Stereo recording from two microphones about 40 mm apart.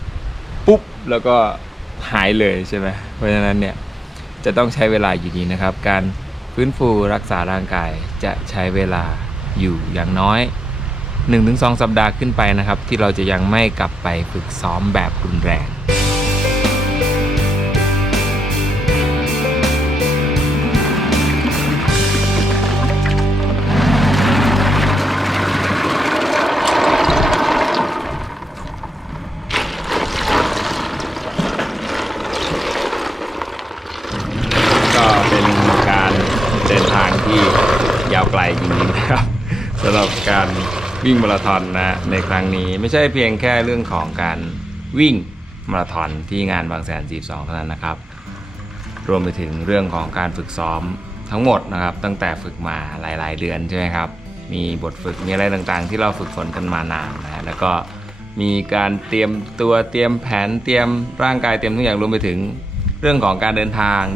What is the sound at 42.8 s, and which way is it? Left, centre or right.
Speech, centre.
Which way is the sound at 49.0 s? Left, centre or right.
Centre.